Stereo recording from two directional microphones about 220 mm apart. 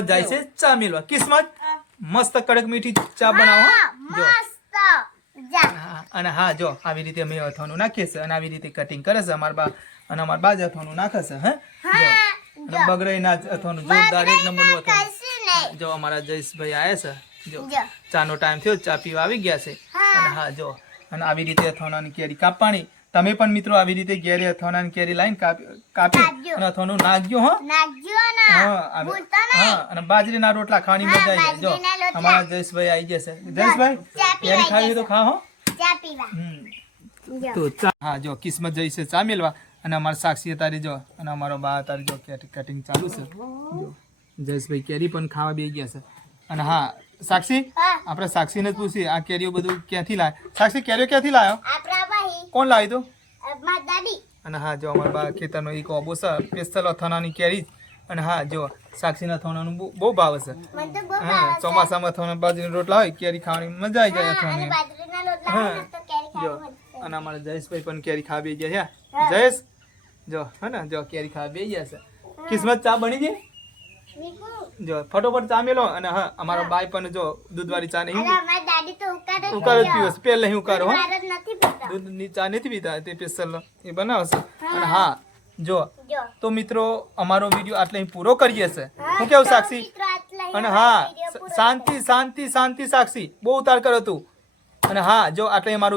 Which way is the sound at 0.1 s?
15° left (ahead or behind).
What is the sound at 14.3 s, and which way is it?
A child's voice, 5° right (ahead or behind).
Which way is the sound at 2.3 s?
15° left (ahead or behind).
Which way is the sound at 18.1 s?
25° left (ahead or behind).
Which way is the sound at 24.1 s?
25° left (ahead or behind).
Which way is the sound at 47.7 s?
10° left (ahead or behind).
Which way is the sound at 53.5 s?
15° left (ahead or behind).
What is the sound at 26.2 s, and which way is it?
Speech, 5° right (ahead or behind).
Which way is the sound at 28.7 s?
15° left (ahead or behind).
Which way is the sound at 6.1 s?
25° left (ahead or behind).